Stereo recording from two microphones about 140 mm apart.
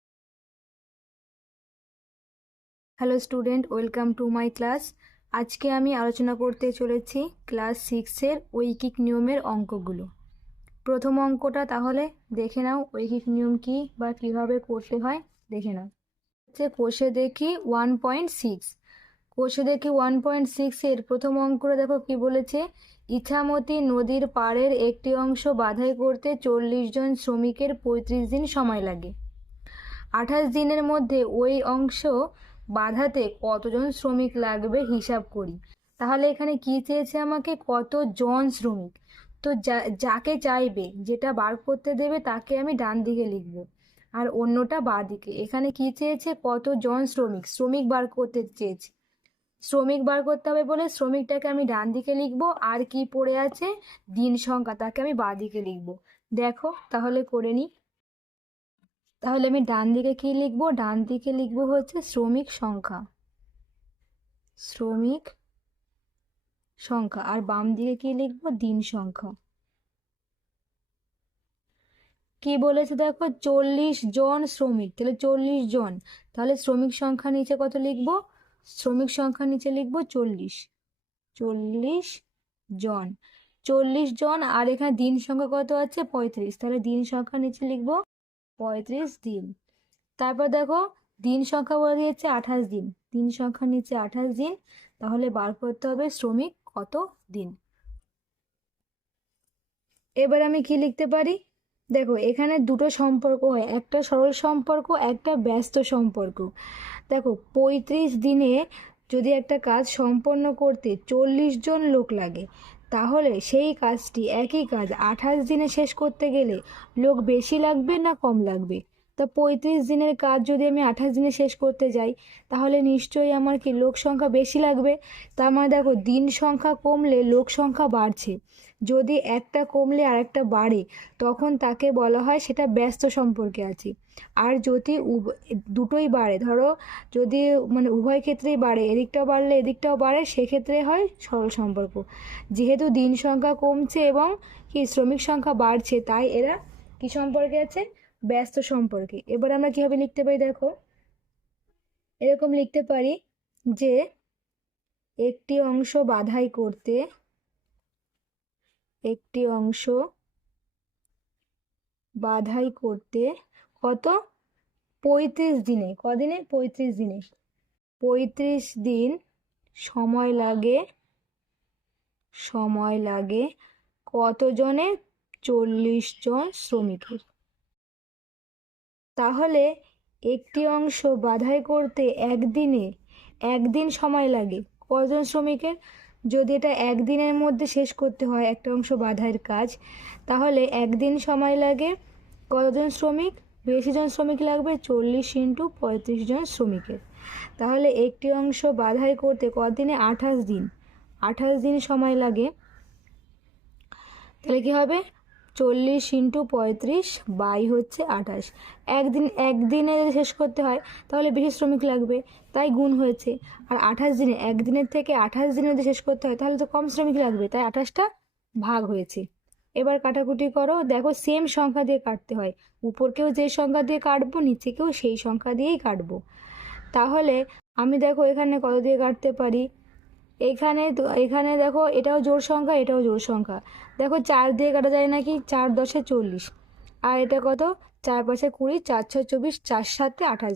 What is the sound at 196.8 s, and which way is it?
Speech, 60° right (ahead or behind).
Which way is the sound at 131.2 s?
65° right (ahead or behind).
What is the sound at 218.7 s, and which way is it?
Speech, 40° right (ahead or behind).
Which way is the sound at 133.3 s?
50° right (ahead or behind).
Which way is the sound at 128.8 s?
75° right (ahead or behind).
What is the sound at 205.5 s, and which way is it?
Speech, 40° right (ahead or behind).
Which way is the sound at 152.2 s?
90° right.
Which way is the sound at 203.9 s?
45° right (ahead or behind).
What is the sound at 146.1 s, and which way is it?
A woman's voice, 75° right (ahead or behind).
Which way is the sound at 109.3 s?
60° right (ahead or behind).